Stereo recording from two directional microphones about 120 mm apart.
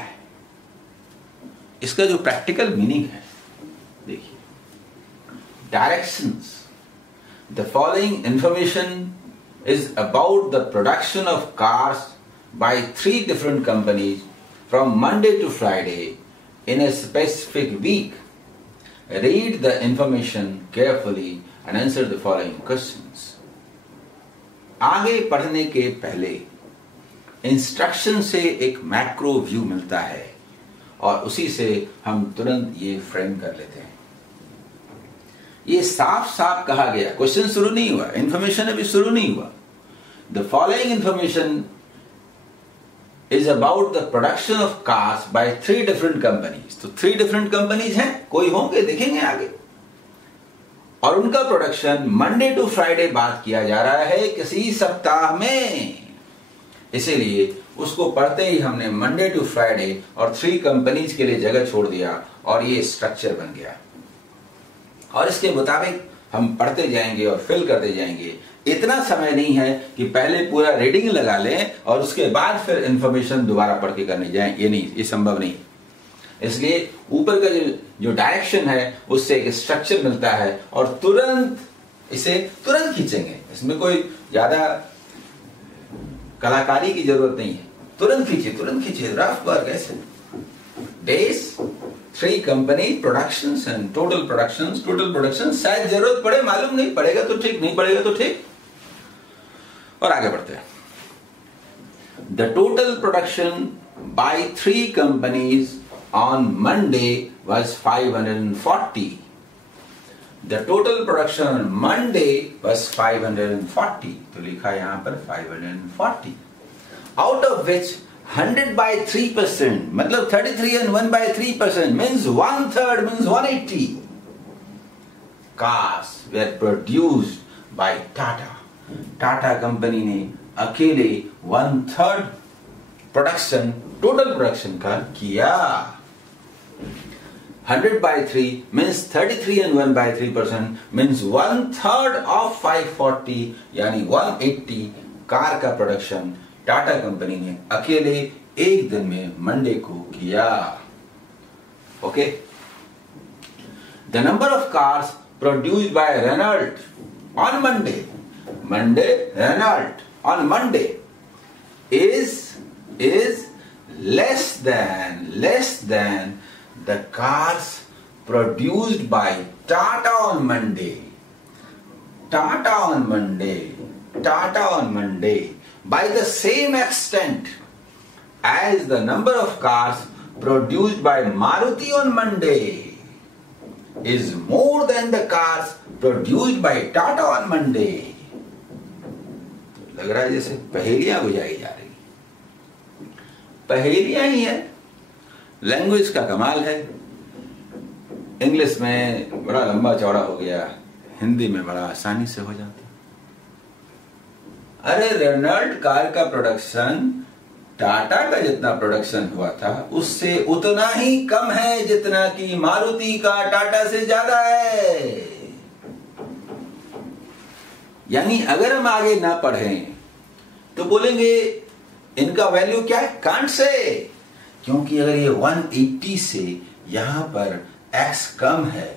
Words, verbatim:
इसका जो practical meaning है, देखिए, directions, the following information is about the production of cars by three different companies from Monday to Friday in a specific week. Read the information carefully and answer the following questions. आगे पढ़ने के पहले instruction से एक macro view मिलता है और उसी से हम तुरंत ये फ्रेम कर लेते हैं। ये साफ साफ कहा गया, क्वेश्चन शुरू नहीं हुआ, इंफॉर्मेशन अभी शुरू नहीं हुआ। The following information is about the production of cars by three different companies. तो थ्री डिफरेंट कंपनीज हैं, कोई होंगे, देखेंगे आगे, और उनका प्रोडक्शन मंडे टू फ्राइडे बात किया जा रहा है किसी सप्ताह में, इसीलिए उसको पढ़ते ही हमने मंडे टू फ्राइडे और थ्री कंपनीज के लिए जगह छोड़ दिया और ये स्ट्रक्चर बन गया। और इसके मुताबिक हम पढ़ते जाएंगे और फिल करते जाएंगे। इतना समय नहीं है कि पहले पूरा रीडिंग लगा लें और उसके बाद फिर इंफॉर्मेशन दोबारा पढ़ के करने जाएं, ये नहीं, ये संभव नहीं। इसलिए ऊपर का जो जो डायरेक्शन है उससे एक स्ट्रक्चर मिलता है और तुरंत इसे तुरंत खींचेंगे। इसमें कोई ज्यादा कलाकारी की जरूरत नहीं है, तुरंत खींचिए, तुरंत खींचिए, रफ वर्क ऐसे। Days, three company, productions and total productions, total production शायद जरूरत पड़े, मालूम नहीं, पड़ेगा तो ठीक, नहीं पड़ेगा तो ठीक। और आगे बढ़ते हैं। The total production by three companies on Monday was five hundred forty. The total production on Monday was five hundred forty. तो लिखा यहां पर five hundred forty. Out of which one hundred by three percent, मतलब thirty-three and one by three percent means one third means one hundred eighty cars were produced by Tata. Tata company ने अकेले one third production, total production का किया। one hundred by three means thirty-three and one by three percent means one third of five forty यानी one eighty car का production Tata company ने अकेले एक दिन में मंडे को किया। Okay, the number of cars produced by Renault on Monday, Monday Renault on Monday is is less than less than the cars produced by Tata on Monday. Tata on Monday. Tata on Monday. By the same extent as the number of cars produced by Maruti on Monday is more than the cars produced by Tata on Monday. लग रहा है जैसे पहेलियां बुझाई जा रही, पहेलियां ही है। लैंग्वेज का कमाल है। इंग्लिश में बड़ा लंबा चौड़ा हो गया, हिंदी में बड़ा आसानी से हो जाता। अरे रेनॉल्ट कार का प्रोडक्शन टाटा का जितना प्रोडक्शन हुआ था उससे उतना ही कम है जितना कि मारुति का टाटा से ज्यादा है। यानी अगर हम आगे ना पढ़ें तो बोलेंगे इनका वैल्यू क्या है, कांट से, क्योंकि अगर ये one eighty से यहां पर x कम है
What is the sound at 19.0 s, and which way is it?
Speech, 10° left (ahead or behind).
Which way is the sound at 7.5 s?
10° left (ahead or behind).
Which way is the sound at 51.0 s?
10° left (ahead or behind).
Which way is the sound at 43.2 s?
5° left (ahead or behind).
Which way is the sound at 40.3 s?
10° left (ahead or behind).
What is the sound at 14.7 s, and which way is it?
Speech, 10° left (ahead or behind).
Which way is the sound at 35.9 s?
15° left (ahead or behind).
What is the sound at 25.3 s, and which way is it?
Speech, 10° left (ahead or behind).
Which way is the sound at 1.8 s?
Centre (ahead or behind).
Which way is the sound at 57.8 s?
15° left (ahead or behind).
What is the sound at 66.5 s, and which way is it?
Speech, 20° left (ahead or behind).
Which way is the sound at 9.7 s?
10° left (ahead or behind).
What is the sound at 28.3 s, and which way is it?
Speech, 15° left (ahead or behind).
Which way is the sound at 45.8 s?
10° left (ahead or behind).